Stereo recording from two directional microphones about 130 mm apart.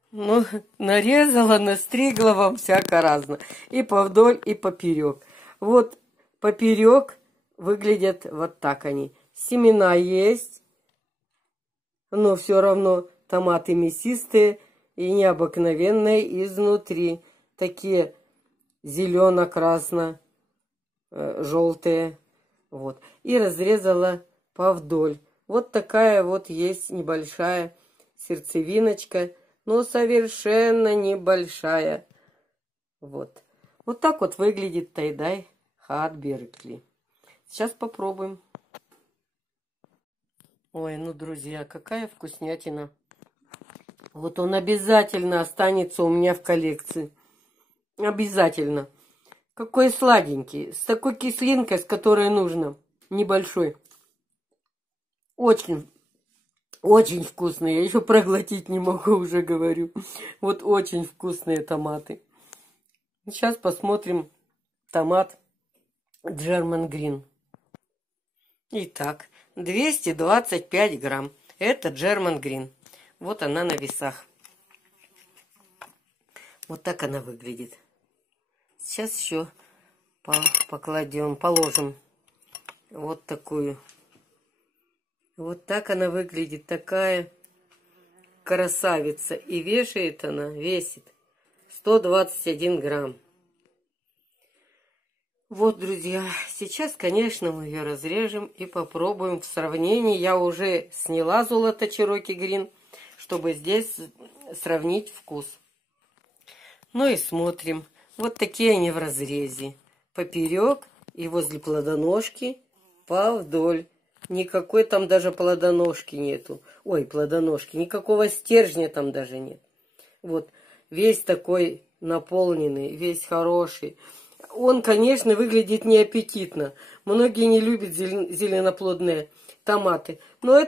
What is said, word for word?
Ну, нарезала, настригла вам всяко разно. И повдоль, и поперек. Вот поперек выглядят вот так они. Семена есть, но все равно томаты мясистые и необыкновенные изнутри. Такие зелено-красно-желтые. Вот. И разрезала повдоль. Вот такая вот есть небольшая сердцевиночка, но совершенно небольшая. Вот. Вот так вот выглядит тайдай от Беркли. Сейчас попробуем. Ой, ну, друзья, какая вкуснятина. Вот он обязательно останется у меня в коллекции. Обязательно. Какой сладенький. С такой кислинкой, с которой нужно. Небольшой. Очень, очень вкусные. Я еще проглотить не могу, уже говорю. Вот очень вкусные томаты. Сейчас посмотрим томат German Green. Итак, двести двадцать пять грамм. Это German Green. Вот она на весах. Вот так она выглядит. Сейчас еще покладем, положим вот такую. Вот так она выглядит. Такая красавица. И вешает она, весит сто двадцать один грамм. Вот, друзья, сейчас, конечно, мы ее разрежем и попробуем в сравнении. Я уже сняла золото Cherokee Green, чтобы здесь сравнить вкус. Ну и смотрим. Вот такие они в разрезе. Поперек и возле плодоножки повдоль. Никакой там даже плодоножки нету. Ой, плодоножки. Никакого стержня там даже нет. Вот. Весь такой наполненный, весь хороший. Он, конечно, выглядит неаппетитно. Многие не любят зеленоплодные томаты. Но это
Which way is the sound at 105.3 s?
Centre (ahead or behind).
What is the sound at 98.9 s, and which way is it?
Speech, 20° right (ahead or behind).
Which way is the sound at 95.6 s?
20° right (ahead or behind).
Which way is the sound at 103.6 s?
20° right (ahead or behind).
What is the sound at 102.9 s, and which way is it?
Speech, centre (ahead or behind).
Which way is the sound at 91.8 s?
15° right (ahead or behind).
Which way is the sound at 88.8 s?
15° right (ahead or behind).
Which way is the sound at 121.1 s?
10° right (ahead or behind).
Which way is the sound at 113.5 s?
15° right (ahead or behind).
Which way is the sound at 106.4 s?
Centre (ahead or behind).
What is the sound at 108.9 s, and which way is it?
A woman's voice, centre (ahead or behind).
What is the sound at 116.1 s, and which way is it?
Speech, 10° right (ahead or behind).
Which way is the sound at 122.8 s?
30° right (ahead or behind).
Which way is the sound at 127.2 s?
25° right (ahead or behind).